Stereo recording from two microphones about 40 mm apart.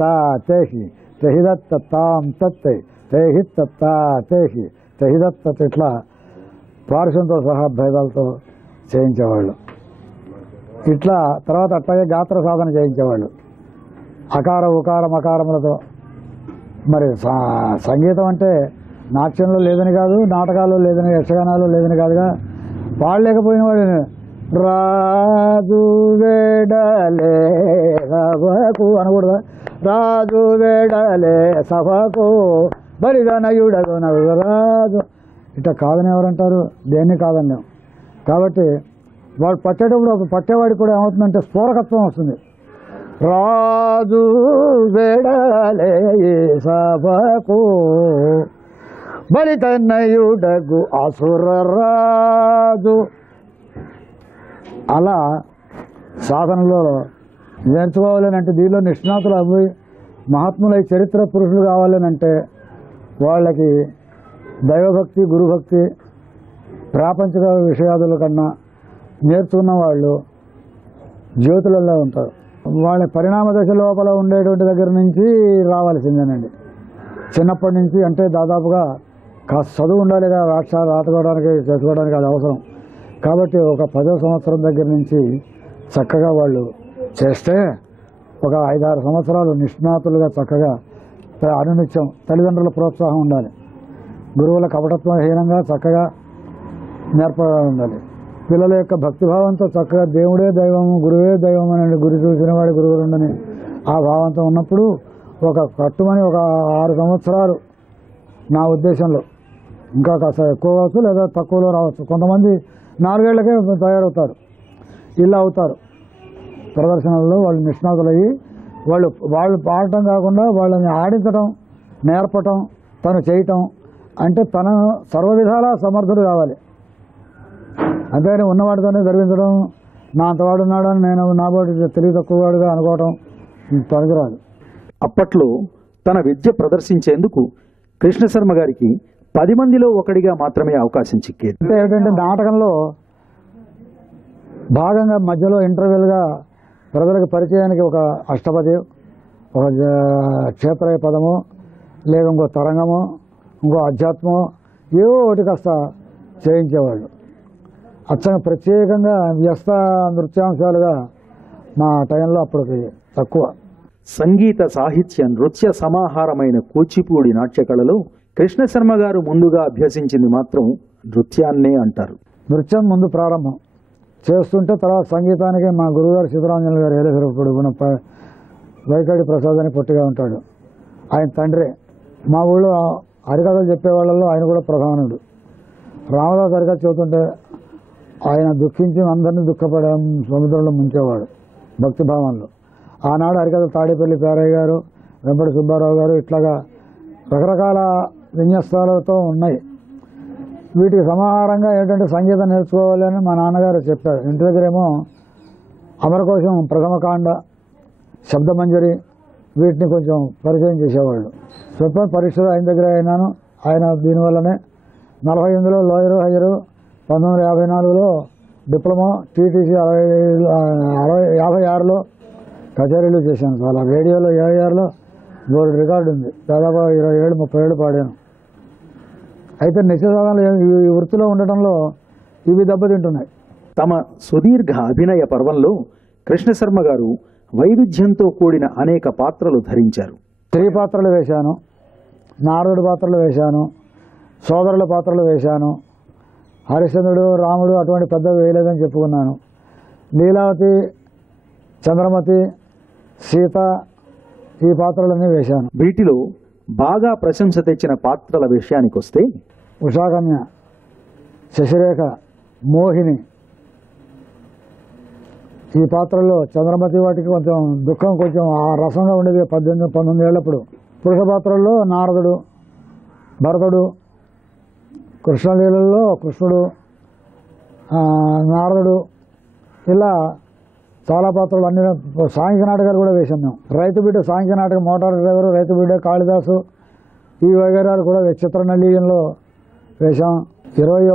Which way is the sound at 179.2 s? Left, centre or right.
Centre.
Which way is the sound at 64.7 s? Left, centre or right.
Centre.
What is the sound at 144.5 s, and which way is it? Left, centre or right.
A man's voice, centre.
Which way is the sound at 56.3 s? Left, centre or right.
Centre.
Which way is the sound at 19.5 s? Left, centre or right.
Left.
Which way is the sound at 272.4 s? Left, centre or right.
Left.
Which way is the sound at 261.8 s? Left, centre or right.
Centre.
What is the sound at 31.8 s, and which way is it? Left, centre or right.
Mantra, centre.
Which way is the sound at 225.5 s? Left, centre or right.
Centre.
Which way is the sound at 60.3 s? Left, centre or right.
Centre.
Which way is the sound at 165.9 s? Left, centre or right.
Centre.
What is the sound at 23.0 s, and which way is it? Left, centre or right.
Mantra, centre.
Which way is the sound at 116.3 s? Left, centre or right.
Left.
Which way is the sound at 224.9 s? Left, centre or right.
Left.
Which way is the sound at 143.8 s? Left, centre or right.
Left.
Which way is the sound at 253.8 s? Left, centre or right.
Left.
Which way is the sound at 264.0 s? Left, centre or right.
Left.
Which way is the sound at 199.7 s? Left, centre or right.
Left.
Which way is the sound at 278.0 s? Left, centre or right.
Centre.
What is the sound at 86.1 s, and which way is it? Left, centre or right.
A man's voice, centre.